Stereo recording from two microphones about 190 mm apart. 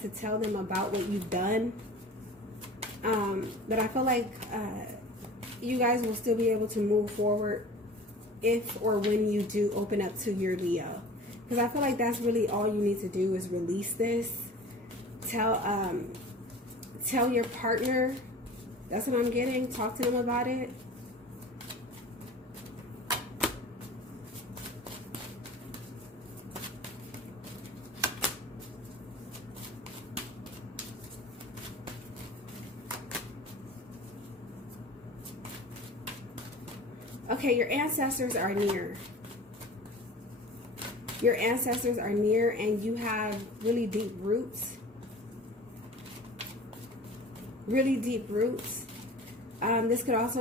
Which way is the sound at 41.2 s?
45° right (ahead or behind).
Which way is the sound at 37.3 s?
45° right (ahead or behind).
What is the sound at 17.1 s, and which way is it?
A woman's voice, 45° right (ahead or behind).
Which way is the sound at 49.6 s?
50° right (ahead or behind).